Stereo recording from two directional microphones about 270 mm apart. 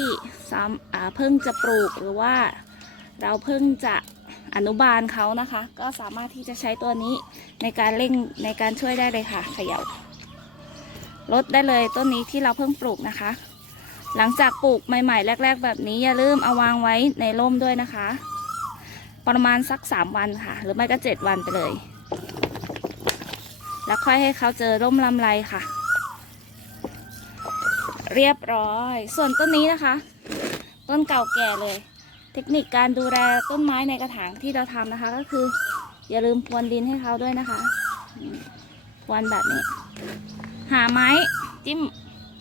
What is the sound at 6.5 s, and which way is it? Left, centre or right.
A woman's voice, left.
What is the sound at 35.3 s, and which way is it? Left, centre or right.
Speech, centre.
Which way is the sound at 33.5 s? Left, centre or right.
Left.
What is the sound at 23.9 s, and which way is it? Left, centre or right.
Speech, left.